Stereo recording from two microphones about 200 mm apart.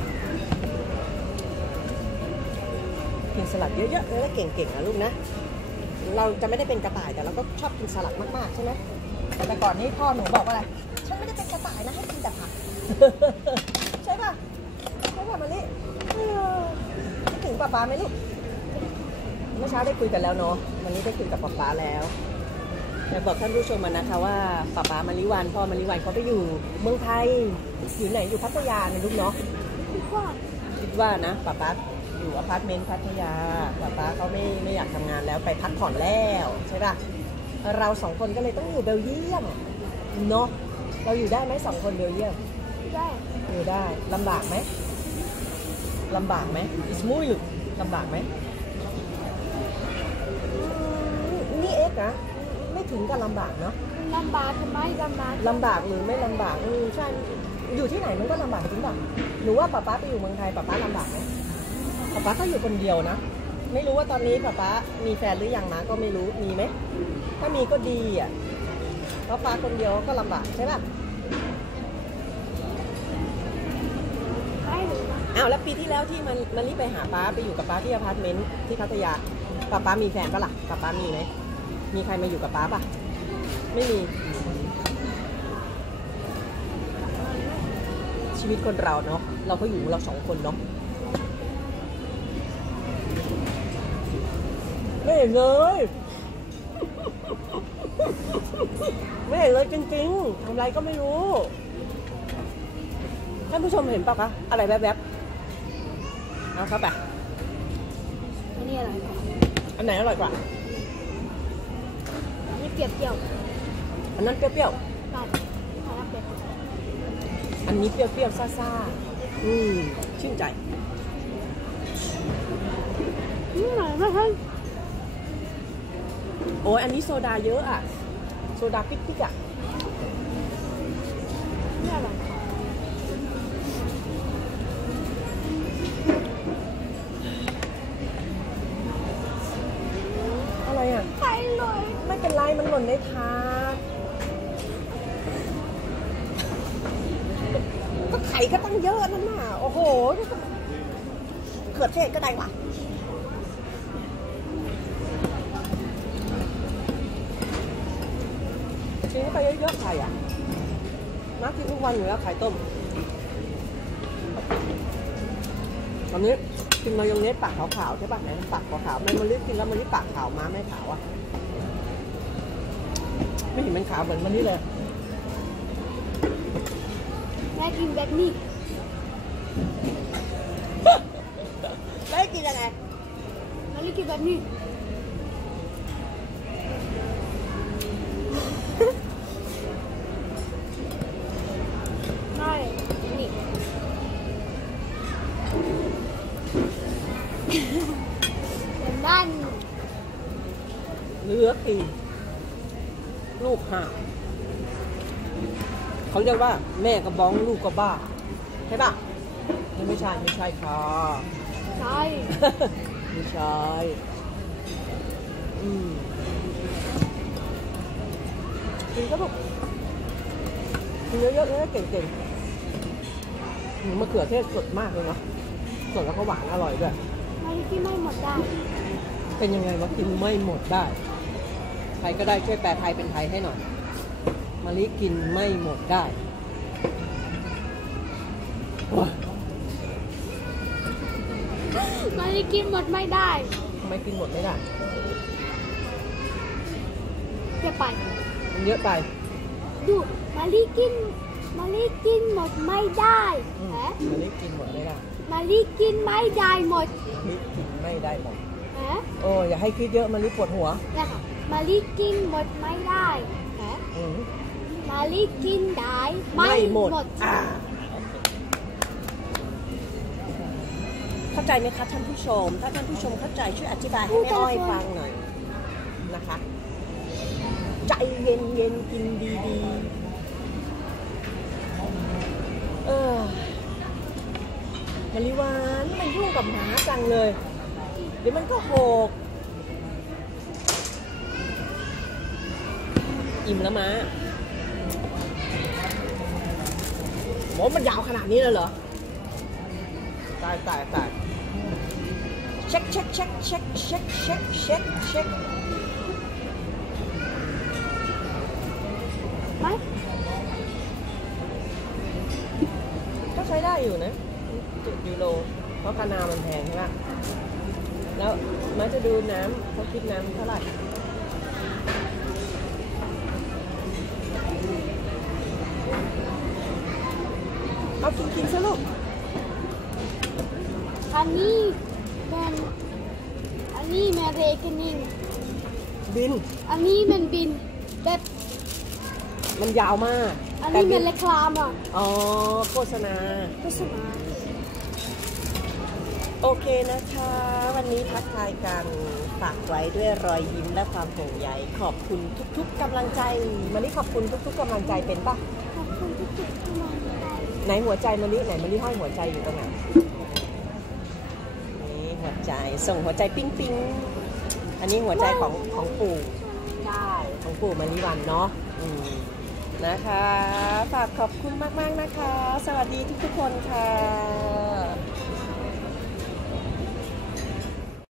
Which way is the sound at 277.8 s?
20° left (ahead or behind).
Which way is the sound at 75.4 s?
20° left (ahead or behind).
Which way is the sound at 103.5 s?
20° left (ahead or behind).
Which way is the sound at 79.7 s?
15° left (ahead or behind).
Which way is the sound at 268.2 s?
20° left (ahead or behind).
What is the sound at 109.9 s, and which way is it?
A woman's voice, 25° left (ahead or behind).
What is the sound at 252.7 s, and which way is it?
A child's voice, 10° right (ahead or behind).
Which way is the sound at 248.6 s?
15° left (ahead or behind).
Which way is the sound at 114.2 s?
15° left (ahead or behind).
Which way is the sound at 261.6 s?
10° right (ahead or behind).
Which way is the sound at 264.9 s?
10° right (ahead or behind).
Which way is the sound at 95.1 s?
15° left (ahead or behind).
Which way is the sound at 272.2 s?
20° left (ahead or behind).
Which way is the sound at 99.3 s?
15° left (ahead or behind).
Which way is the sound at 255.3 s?
10° right (ahead or behind).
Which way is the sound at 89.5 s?
15° left (ahead or behind).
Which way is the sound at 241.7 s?
15° right (ahead or behind).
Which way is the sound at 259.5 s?
15° left (ahead or behind).